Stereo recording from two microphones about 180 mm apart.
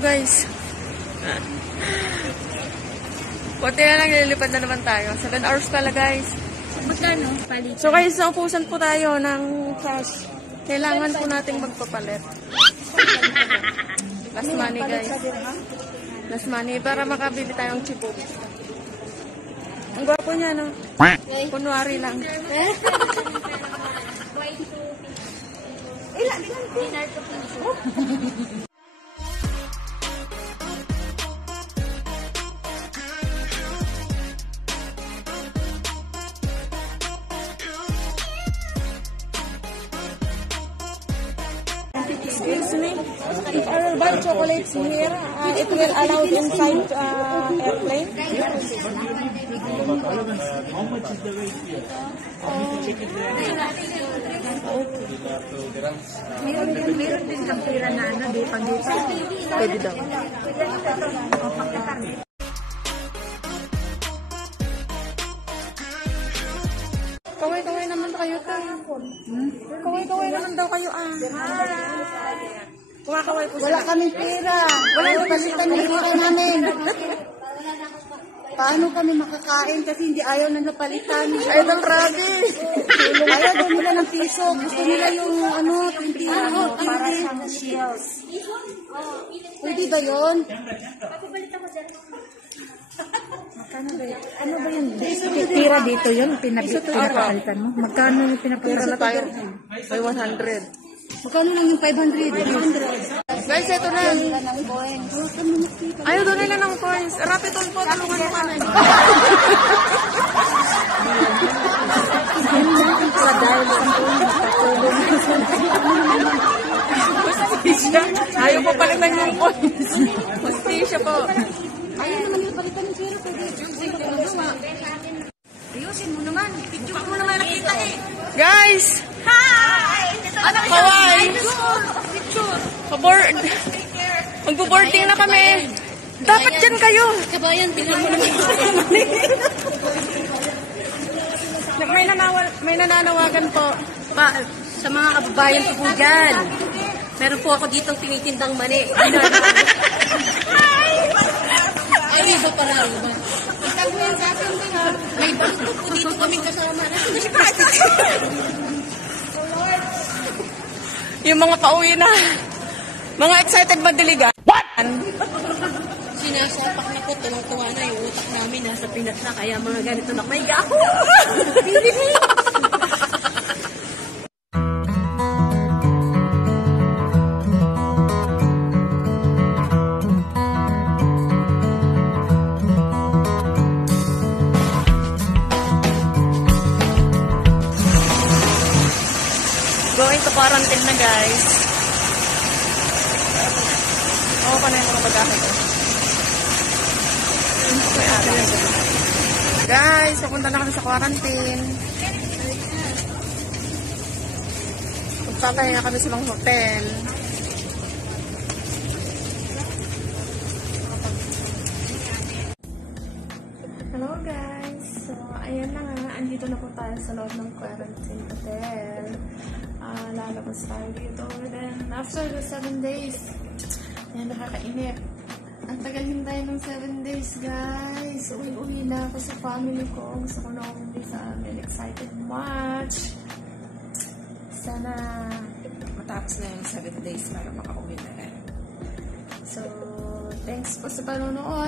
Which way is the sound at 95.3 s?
30° left (ahead or behind).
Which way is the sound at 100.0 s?
Centre (ahead or behind).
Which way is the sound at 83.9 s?
10° left (ahead or behind).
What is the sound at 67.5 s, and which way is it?
A man's voice, 5° right (ahead or behind).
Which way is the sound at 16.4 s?
Centre (ahead or behind).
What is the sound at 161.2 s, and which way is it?
Speech, 25° right (ahead or behind).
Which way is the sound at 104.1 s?
15° right (ahead or behind).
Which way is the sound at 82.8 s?
Centre (ahead or behind).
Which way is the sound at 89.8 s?
25° left (ahead or behind).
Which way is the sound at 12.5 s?
Centre (ahead or behind).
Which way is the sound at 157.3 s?
15° left (ahead or behind).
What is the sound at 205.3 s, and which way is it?
A woman's voice, 25° right (ahead or behind).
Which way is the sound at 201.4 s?
25° right (ahead or behind).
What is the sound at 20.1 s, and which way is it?
Speech, 10° left (ahead or behind).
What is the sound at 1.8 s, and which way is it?
A woman's voice, 10° right (ahead or behind).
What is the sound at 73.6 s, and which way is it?
A woman's voice, 15° left (ahead or behind).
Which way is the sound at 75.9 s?
20° left (ahead or behind).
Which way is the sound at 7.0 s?
65° left (ahead or behind).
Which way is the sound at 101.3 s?
40° left (ahead or behind).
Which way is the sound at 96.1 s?
50° left (ahead or behind).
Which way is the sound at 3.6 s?
5° right (ahead or behind).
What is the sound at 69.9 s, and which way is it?
A woman's voice, 10° right (ahead or behind).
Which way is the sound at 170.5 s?
10° left (ahead or behind).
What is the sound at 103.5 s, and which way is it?
A man's voice, centre (ahead or behind).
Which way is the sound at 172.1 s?
Centre (ahead or behind).